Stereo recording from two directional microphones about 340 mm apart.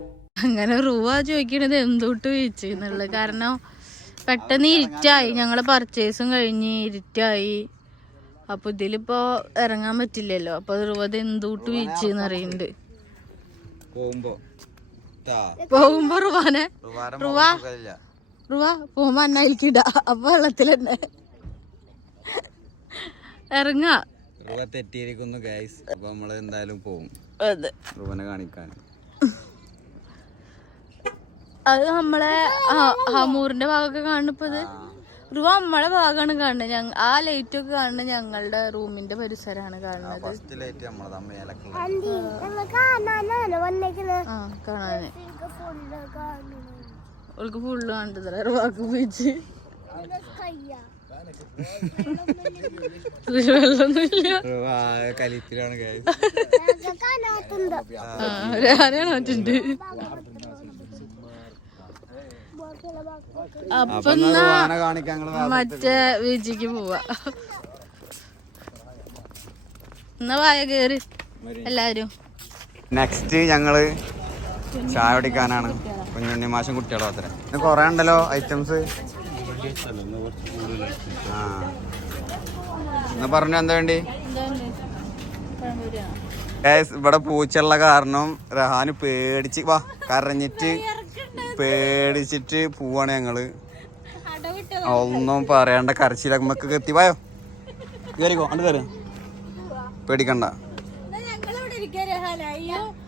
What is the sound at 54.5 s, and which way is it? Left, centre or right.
Speech, right.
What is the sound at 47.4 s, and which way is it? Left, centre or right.
Speech, centre.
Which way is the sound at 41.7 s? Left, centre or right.
Centre.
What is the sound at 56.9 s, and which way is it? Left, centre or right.
A child's voice, left.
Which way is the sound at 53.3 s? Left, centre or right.
Centre.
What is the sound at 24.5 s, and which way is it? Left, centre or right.
A man's voice, right.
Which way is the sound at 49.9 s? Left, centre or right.
Left.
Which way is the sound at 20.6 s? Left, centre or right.
Centre.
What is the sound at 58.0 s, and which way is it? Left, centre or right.
Speech, centre.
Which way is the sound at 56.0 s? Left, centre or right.
Centre.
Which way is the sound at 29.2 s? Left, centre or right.
Centre.